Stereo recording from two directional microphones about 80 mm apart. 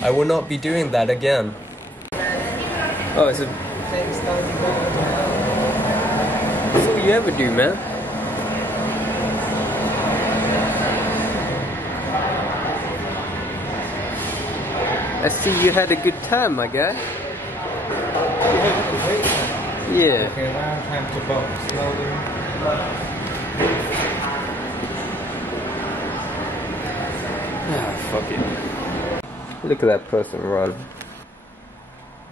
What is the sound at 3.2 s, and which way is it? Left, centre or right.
Speech, centre.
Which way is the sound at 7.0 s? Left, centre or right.
Left.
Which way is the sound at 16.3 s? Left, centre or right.
Left.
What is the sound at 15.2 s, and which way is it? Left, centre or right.
Speech, left.